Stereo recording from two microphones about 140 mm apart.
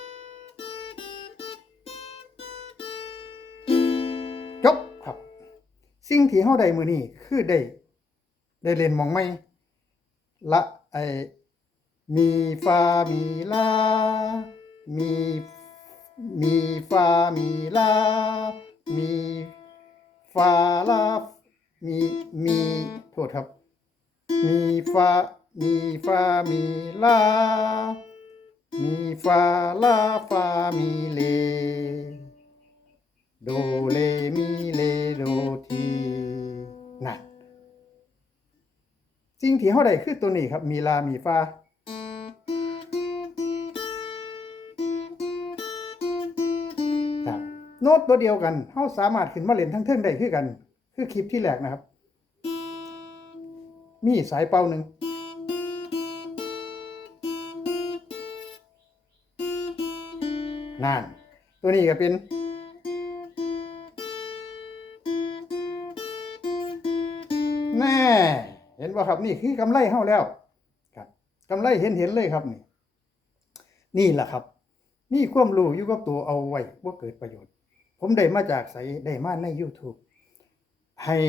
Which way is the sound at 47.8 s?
25° left (ahead or behind).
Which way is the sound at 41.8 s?
40° left (ahead or behind).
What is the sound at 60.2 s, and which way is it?
Music, 45° left (ahead or behind).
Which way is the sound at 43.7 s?
40° left (ahead or behind).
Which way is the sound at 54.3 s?
20° left (ahead or behind).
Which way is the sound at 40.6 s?
20° left (ahead or behind).